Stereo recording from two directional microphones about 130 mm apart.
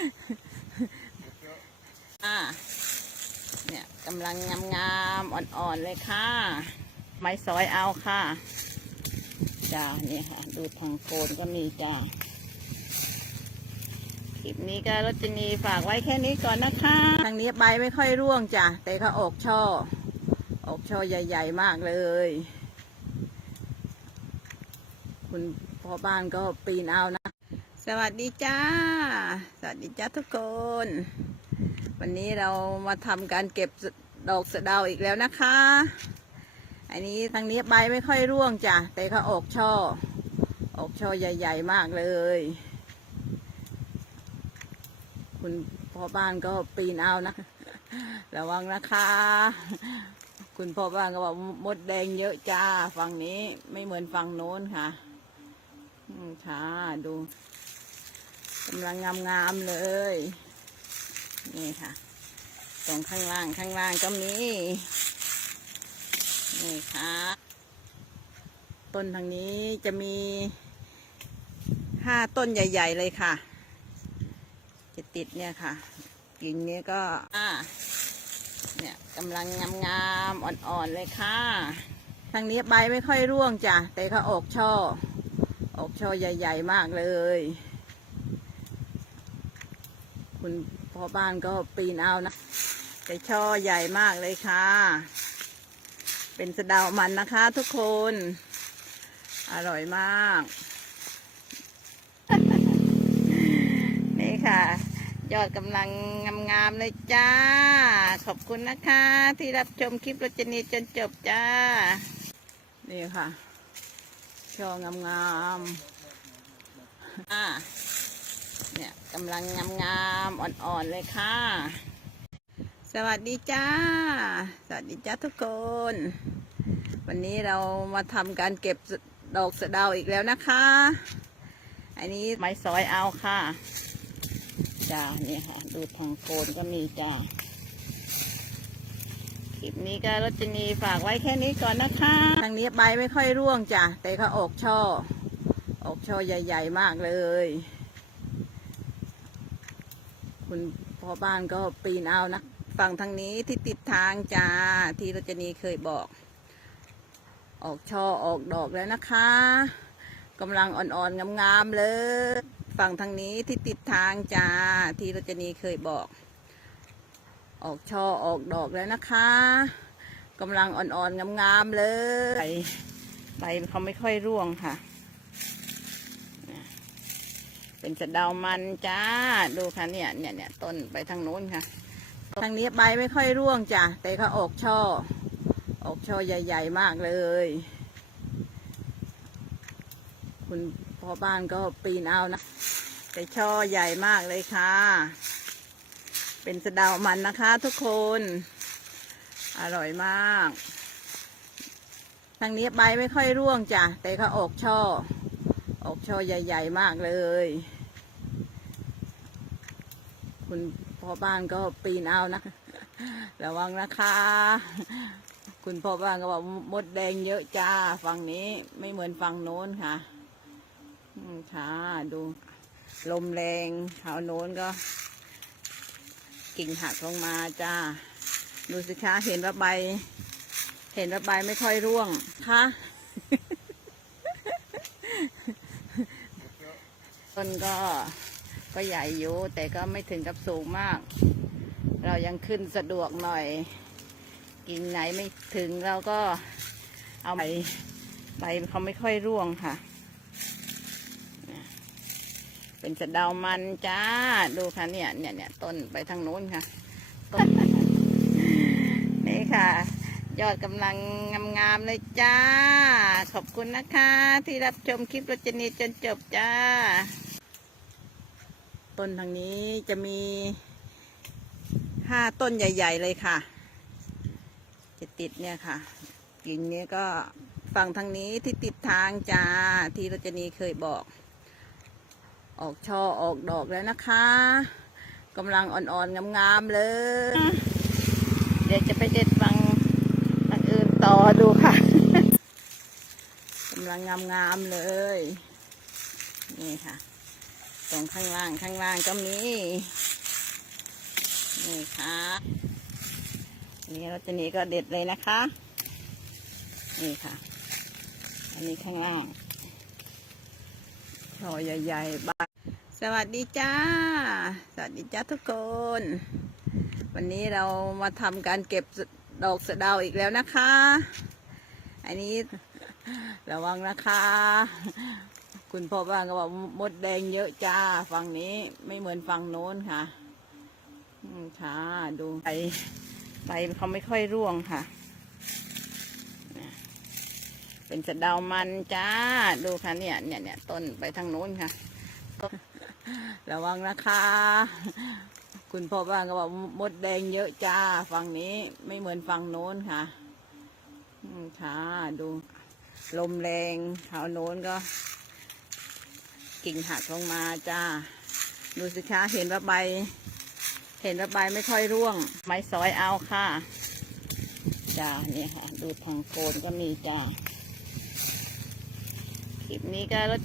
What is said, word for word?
อ่าเนี่ยกำลังงามๆอ่อนๆเลยค่ะไม้ซอยเอาค่ะจ้านี่ค่ะดูทางโคนก็มีจ้าคลิปนี้ก็รจนีฝากไว้แค่นี้ก่อนนะคะทางนี้ใบไม่ค่อยร่วงจ้ะแต่เขาออกช่อออกช่อใหญ่ๆมากเลยคุณพ่อบ้านก็ปีนเอานะสวัสดีจ้าสวัสดีจ้าทุกคนวันนี้เรามาทำการเก็บดอกสะเดาอีกแล้วนะคะอันนี้ทางนี้ใบไม่ค่อยร่วงจ้ะแต่เขาออกช่อออกช่อใหญ่ๆมากเลยคุณพ่อบ้านก็ปีนเอานะระวังนะคะคุณพ่อบ้านก็บอกมดแดงเยอะจ้าฝั่งนี้ไม่เหมือนฝั่งโน้นค่ะค่ะดูกำลังงามๆเลยนี่ค่ะตรงข้างล่างข้างล่างก็มีนี่ค่ะต้นทางนี้จะมีห้าต้นใหญ่ๆเลยค่ะจะติดเนี่ยค่ะกิ่งนี้ก็อ่าเนี่ยกำลังงามๆอ่อนๆเลยค่ะทางนี้ใบไม่ค่อยร่วงจ้ะแต่เขาออกช่อออกช่อใหญ่ๆมากเลยคุณพ่อบ้านก็ปีนเอานะแต่ช่อใหญ่มากเลยค่ะเป็นสะเดามันนะคะทุกคนอร่อยมากนี่ค่ะยอดกำลังงามๆเลยจ้าขอบคุณนะคะที่รับชมคลิปรจนีจนจบจ้านี่ค่ะช่องามๆอ่าเนี่ยกำลังงามๆอ่อนๆเลยค่ะสวัสดีจ้าสวัสดีจ้าทุกคนวันนี้เรามาทำการเก็บดอกสะเดาอีกแล้วนะคะอันนี้ไม้ซอยเอาค่ะจ้านี่ค่ะดูทางโคนก็มีจ้าคลิปนี้ก็รจนีฝากไว้แค่นี้ก่อนนะคะทางนี้ใบไม่ค่อยร่วงจ้ะแต่เขาออกช่อออกช่อใหญ่ๆมากเลยคุณพ่อบ้านก็ปีนเอานะฝั่งทางนี้ที่ติดทางจ้าที่รจนีเคยบอกออกช่อออกดอกแล้วนะคะกำลังอ่อนๆงามๆเลยฝั่งทางนี้ที่ติดทางจ้าที่รจนีเคยบอกออกช่อออกดอกแล้วนะคะกำลังอ่อนๆงามๆเลยใบเขาไม่ค่อยร่วงค่ะเป็นสะเดามันจ้าดูค่ะเนี่ยเนี่ยเนี่ยต้นไปทางโน้นค่ะทางนี้ใบไม่ค่อยร่วงจ้ะแต่เขาออกช่อออกช่อใหญ่ๆมากเลยคุณพ่อบ้านก็ปีนเอานะแต่ช่อใหญ่มากเลยค่ะเป็นสะเดามันนะคะทุกคนอร่อยมาก ทางนี้ใบไม่ค่อยร่วงจ้ะแต่เขาออกช่อออกช่อใหญ่ๆมากเลยคุณพ่อบ้านก็ปีนเอานะระวังนะคะคุณพ่อบ้านก็บอกมดแดงเยอะจ้าฝั่งนี้ไม่เหมือนฝั่งโน้นค่ะค่ะดูลมแรงแถวโน้นก็กิ่งหักลงมาจ้าดูสิคะเห็นว่าใบเห็นว่าใบไม่ค่อยร่วงค่ะต้นก็ก็ใหญ่อยู่แต่ก็ไม่ถึงกับสูงมากเรายังขึ้นสะดวกหน่อยกิ่งไหนไม่ถึงเราก็เอาใบใบเขาไม่ค่อยร่วงค่ะเป็นสะเดามันจ้าดูค่ะเนี่ยเนี่ยเนี่ยต้นไปทางโน้นค่ะต้นนี่ค่ะยอดกำลังงามๆเลยจ้าขอบคุณนะคะที่รับชมคลิปรจนีจนจบจ้าต้นทางนี้จะมีห้าต้นใหญ่ๆเลยค่ะจะติดเนี่ยค่ะกิ่งนี้ก็ฝั่งทางนี้ที่ติดทางจ้าที่รจนีเคยบอกออกช่อออกดอกแล้วนะคะกำลังอ่อนๆงามๆเลยเดี๋ยวจะไปเด็ดฝั่งทางอื่นต่อดูค่ะกำลังงามๆเลยนี่ค่ะตรงข้างล่างข้างล่างก็มีนี่ค่ะนี่รจนีก็เด็ดเลยนะคะนี่ค่ะอันนี้ข้างล่างช่อใหญ่ๆบานสวัสดีจ้าสวัสดีจ้าทุกคนวันนี้เรามาทำการเก็บดอกสะเดาอีกแล้วนะคะอันนี้ระวังนะคะคุณพ่อบ้านก็บอกมดแดงเยอะจ้าฝั่งนี้ไม่เหมือนฝั่งโน้นค่ะค่ะดูใบใบเขาไม่ค่อยร่วงค่ะเป็นสะเดามันจ้าดูค่ะเนี่ยเนี่ยเนี่ยต้นไปทางโน้นค่ะระวังนะคะคุณพ่อบ้านก็บอกมดแดงเยอะจ้าฝั่งนี้ไม่เหมือนฝั่งโน้นค่ะค่ะดูลมแรงแถวโน้นก็กิ่งหักลงมาจ้าดูสิคะเห็นว่าใบเห็นว่าใบไม่ค่อยร่วงไม้สอยเอาค่ะจ้านี่ค่ะดูทางโคนก็มีจ้าคลิปนี้ก็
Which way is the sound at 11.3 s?
35° left (ahead or behind).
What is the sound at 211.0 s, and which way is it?
A man's voice, 30° right (ahead or behind).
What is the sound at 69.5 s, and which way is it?
Speech, 25° right (ahead or behind).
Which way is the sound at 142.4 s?
25° right (ahead or behind).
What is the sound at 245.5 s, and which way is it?
Speech, 10° right (ahead or behind).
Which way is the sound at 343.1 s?
25° right (ahead or behind).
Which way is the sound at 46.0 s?
30° right (ahead or behind).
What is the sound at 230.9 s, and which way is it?
Speech, 5° right (ahead or behind).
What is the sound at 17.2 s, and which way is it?
Speech, 25° right (ahead or behind).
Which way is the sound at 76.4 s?
20° left (ahead or behind).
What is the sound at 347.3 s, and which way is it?
Speech, 35° right (ahead or behind).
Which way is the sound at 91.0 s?
30° right (ahead or behind).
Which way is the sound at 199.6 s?
15° right (ahead or behind).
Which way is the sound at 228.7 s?
20° right (ahead or behind).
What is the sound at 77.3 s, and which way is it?
Speech, centre (ahead or behind).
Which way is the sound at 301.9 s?
Centre (ahead or behind).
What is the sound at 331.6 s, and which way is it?
Speech, 35° right (ahead or behind).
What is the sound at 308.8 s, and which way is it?
Speech, 40° left (ahead or behind).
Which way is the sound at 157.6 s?
15° right (ahead or behind).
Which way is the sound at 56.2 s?
35° right (ahead or behind).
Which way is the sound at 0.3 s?
30° right (ahead or behind).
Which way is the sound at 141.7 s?
35° left (ahead or behind).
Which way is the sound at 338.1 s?
10° left (ahead or behind).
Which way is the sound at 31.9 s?
15° right (ahead or behind).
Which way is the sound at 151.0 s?
30° right (ahead or behind).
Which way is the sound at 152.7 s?
15° right (ahead or behind).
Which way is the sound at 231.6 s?
20° right (ahead or behind).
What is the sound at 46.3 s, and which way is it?
A man's voice, 30° right (ahead or behind).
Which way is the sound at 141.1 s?
15° left (ahead or behind).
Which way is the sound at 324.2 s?
30° right (ahead or behind).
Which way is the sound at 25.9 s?
30° right (ahead or behind).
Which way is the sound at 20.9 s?
30° right (ahead or behind).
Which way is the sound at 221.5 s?
35° right (ahead or behind).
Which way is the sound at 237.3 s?
15° right (ahead or behind).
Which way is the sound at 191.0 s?
30° right (ahead or behind).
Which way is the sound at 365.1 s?
40° left (ahead or behind).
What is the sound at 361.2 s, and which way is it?
Speech, 15° right (ahead or behind).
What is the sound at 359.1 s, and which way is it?
Speech, 20° right (ahead or behind).